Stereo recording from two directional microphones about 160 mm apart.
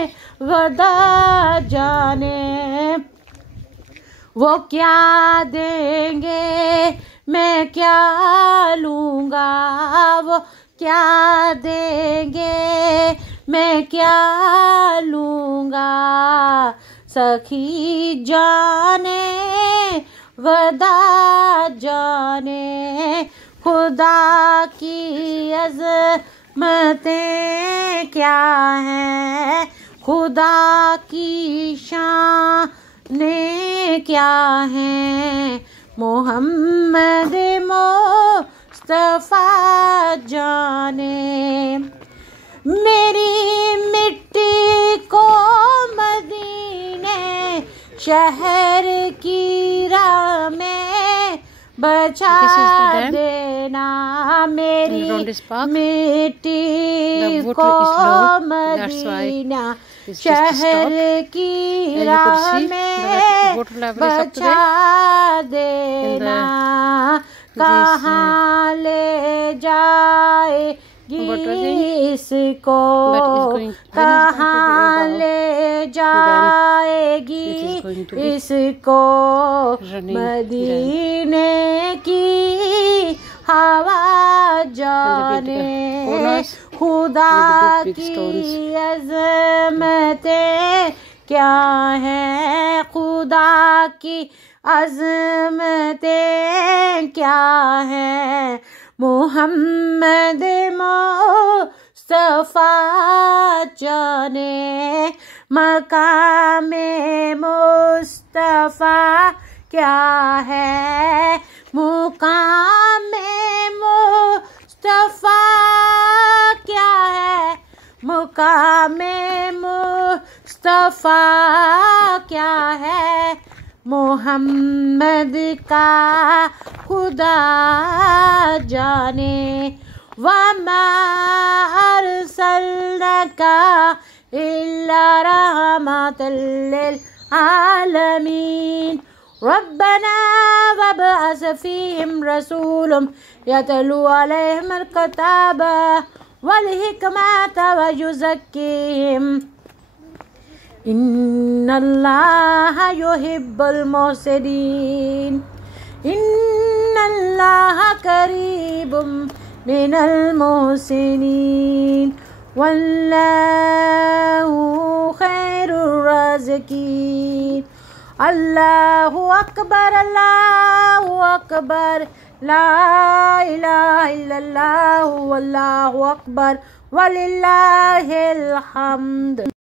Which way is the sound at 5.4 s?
30° left (ahead or behind).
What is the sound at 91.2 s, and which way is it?
Female singing, 25° left (ahead or behind).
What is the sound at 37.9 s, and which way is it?
Female singing, 30° left (ahead or behind).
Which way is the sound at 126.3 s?
Centre (ahead or behind).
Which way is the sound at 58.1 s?
25° left (ahead or behind).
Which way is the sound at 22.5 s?
35° left (ahead or behind).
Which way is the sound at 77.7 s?
5° right (ahead or behind).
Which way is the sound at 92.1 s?
25° left (ahead or behind).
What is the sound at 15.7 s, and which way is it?
Female singing, 35° left (ahead or behind).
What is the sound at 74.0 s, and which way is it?
Female singing, 20° left (ahead or behind).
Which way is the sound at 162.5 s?
15° left (ahead or behind).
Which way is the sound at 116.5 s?
Centre (ahead or behind).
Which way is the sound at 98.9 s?
5° left (ahead or behind).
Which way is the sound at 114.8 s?
Centre (ahead or behind).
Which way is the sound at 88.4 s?
30° left (ahead or behind).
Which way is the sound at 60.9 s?
30° left (ahead or behind).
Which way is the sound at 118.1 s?
20° left (ahead or behind).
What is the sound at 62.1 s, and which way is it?
Music, 30° left (ahead or behind).